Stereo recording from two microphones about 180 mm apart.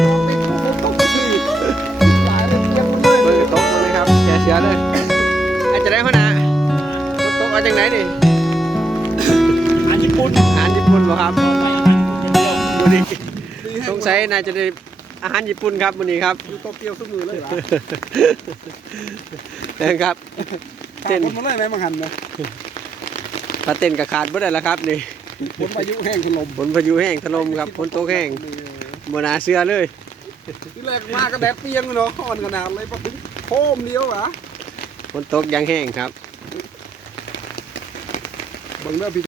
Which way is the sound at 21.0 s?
55° left (ahead or behind).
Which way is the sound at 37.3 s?
85° left.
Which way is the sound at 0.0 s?
Centre (ahead or behind).